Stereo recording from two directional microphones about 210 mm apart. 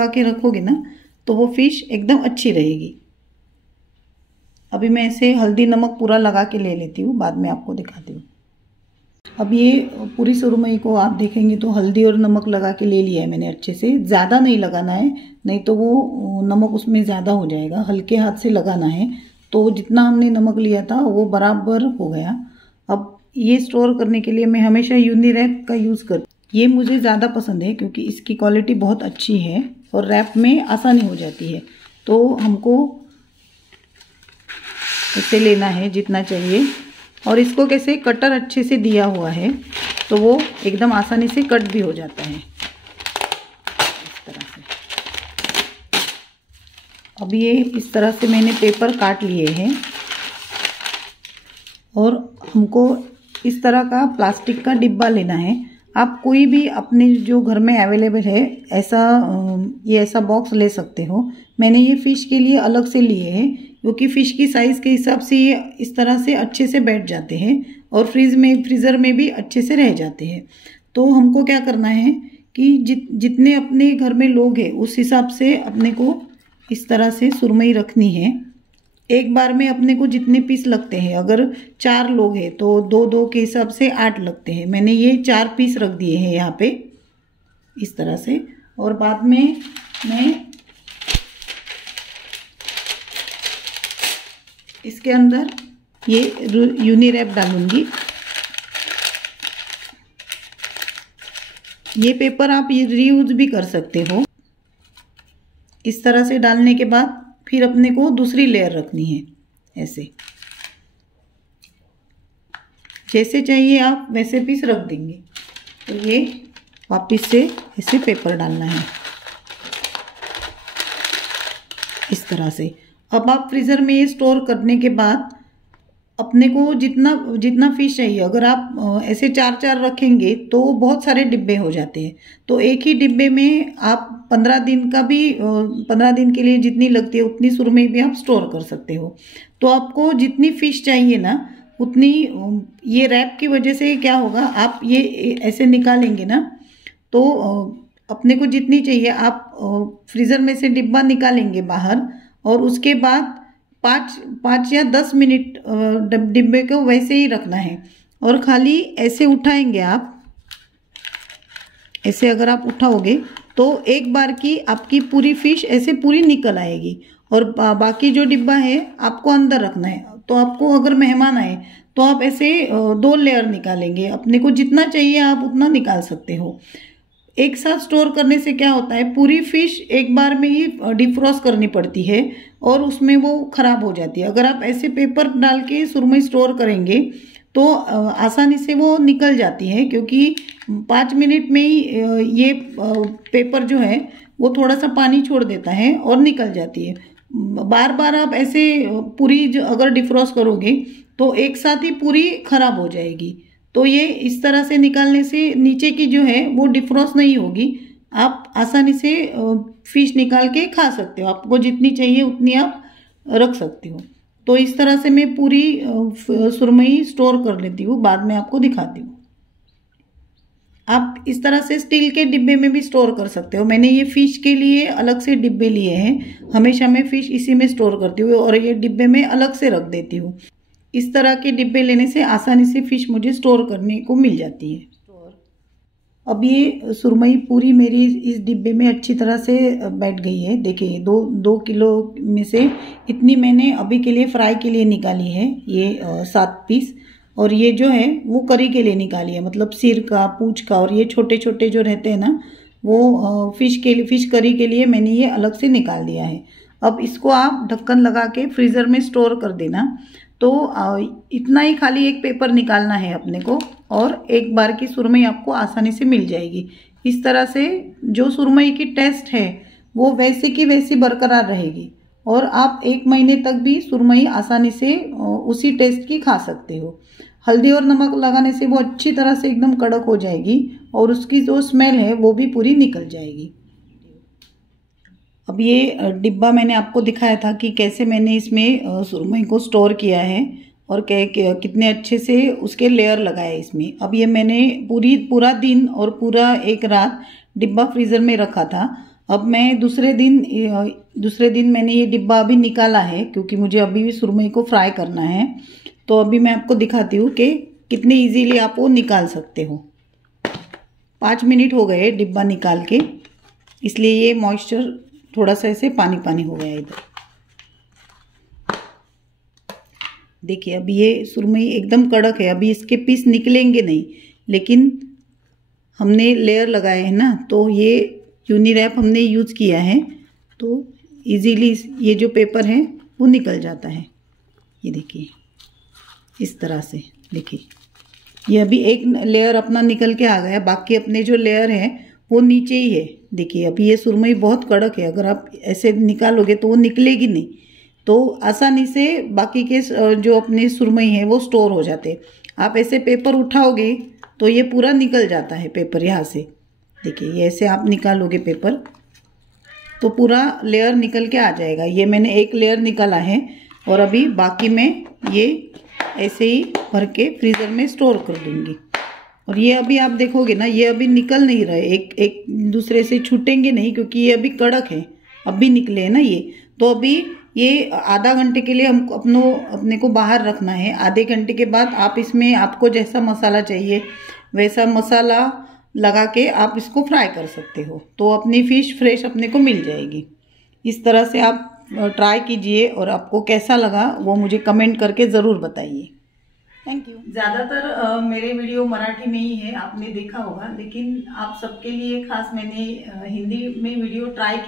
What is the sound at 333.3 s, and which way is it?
Speech, 40° right (ahead or behind).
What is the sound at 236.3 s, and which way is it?
Speech, 25° right (ahead or behind).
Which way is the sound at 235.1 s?
10° right (ahead or behind).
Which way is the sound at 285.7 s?
30° right (ahead or behind).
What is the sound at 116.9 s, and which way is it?
A woman's voice, 45° right (ahead or behind).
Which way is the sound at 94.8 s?
50° right (ahead or behind).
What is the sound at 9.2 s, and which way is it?
Speech, 25° right (ahead or behind).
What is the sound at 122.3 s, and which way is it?
A woman's voice, 40° right (ahead or behind).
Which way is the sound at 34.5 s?
10° left (ahead or behind).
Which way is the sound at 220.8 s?
35° right (ahead or behind).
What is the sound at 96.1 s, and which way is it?
A woman's voice, 40° right (ahead or behind).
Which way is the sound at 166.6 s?
35° right (ahead or behind).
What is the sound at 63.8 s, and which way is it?
A woman's voice, 35° right (ahead or behind).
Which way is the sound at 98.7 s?
15° left (ahead or behind).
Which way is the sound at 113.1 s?
40° right (ahead or behind).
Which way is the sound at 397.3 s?
10° left (ahead or behind).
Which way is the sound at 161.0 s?
15° left (ahead or behind).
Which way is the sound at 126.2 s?
40° right (ahead or behind).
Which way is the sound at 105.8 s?
40° right (ahead or behind).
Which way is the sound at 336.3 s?
40° right (ahead or behind).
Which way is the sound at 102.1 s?
40° right (ahead or behind).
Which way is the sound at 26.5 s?
25° left (ahead or behind).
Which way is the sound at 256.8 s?
10° right (ahead or behind).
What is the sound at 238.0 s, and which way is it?
A woman's voice, 15° right (ahead or behind).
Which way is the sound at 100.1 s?
15° left (ahead or behind).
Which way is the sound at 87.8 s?
45° right (ahead or behind).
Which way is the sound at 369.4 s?
35° right (ahead or behind).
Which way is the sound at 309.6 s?
35° right (ahead or behind).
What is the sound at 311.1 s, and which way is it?
Speech, 35° right (ahead or behind).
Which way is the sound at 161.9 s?
40° right (ahead or behind).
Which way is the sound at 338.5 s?
30° right (ahead or behind).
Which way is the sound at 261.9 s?
5° right (ahead or behind).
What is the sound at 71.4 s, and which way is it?
A man's voice, 45° right (ahead or behind).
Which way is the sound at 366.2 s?
40° right (ahead or behind).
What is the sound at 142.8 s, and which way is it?
A woman's voice, 40° right (ahead or behind).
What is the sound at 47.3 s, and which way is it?
Speech, 5° right (ahead or behind).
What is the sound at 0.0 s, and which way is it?
A woman's voice, 40° right (ahead or behind).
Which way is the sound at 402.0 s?
10° left (ahead or behind).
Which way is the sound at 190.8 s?
40° right (ahead or behind).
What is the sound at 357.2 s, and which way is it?
Speech, 40° right (ahead or behind).